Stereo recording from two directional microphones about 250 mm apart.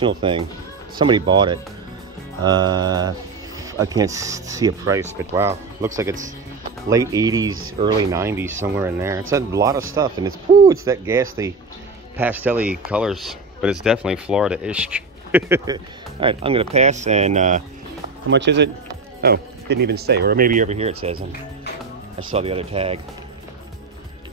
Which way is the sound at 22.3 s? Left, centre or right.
Right.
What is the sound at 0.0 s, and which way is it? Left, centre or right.
Speech, centre.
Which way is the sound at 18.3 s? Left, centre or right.
Right.